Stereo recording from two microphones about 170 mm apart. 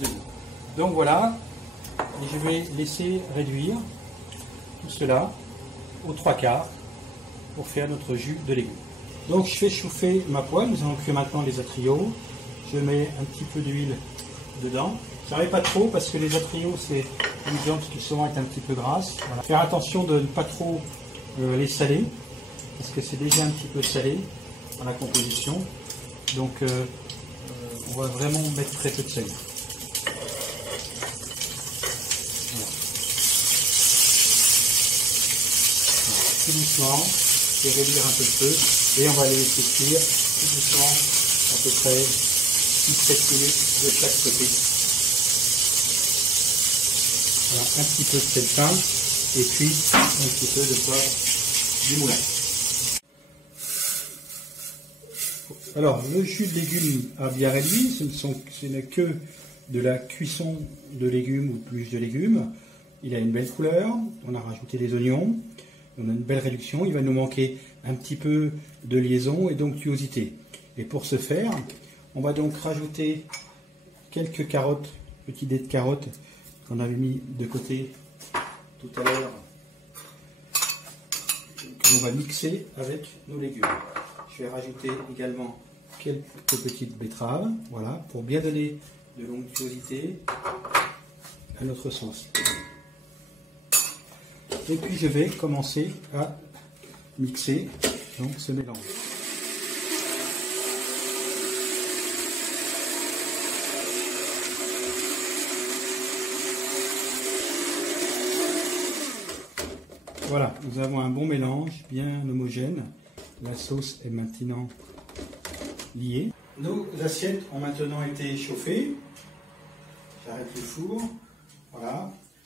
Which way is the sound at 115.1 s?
Centre (ahead or behind).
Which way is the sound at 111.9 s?
40° right (ahead or behind).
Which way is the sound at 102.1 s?
Centre (ahead or behind).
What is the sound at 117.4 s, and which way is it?
Speech, centre (ahead or behind).